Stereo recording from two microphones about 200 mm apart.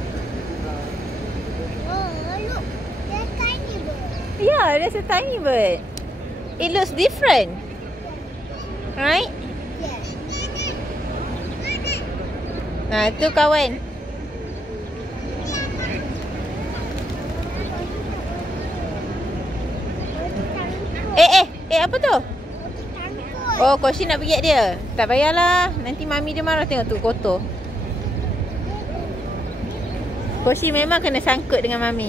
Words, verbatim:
Oh, look. There's a tiny bird. Yeah, there's a tiny bird. It looks different. Right? Yes. Nah, tu kawan. Eh, eh, eh, apa tu? Oh, Koshi nak pergi dia. Tak payahlah. Nanti mami dia marah tengok tu kotor. Koshi memang kena sangkut dengan mami.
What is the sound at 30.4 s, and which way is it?
A woman's voice, 10° left (ahead or behind).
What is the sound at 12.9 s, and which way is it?
A woman's voice, 5° left (ahead or behind).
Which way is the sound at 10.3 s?
60° left (ahead or behind).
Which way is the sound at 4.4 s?
10° right (ahead or behind).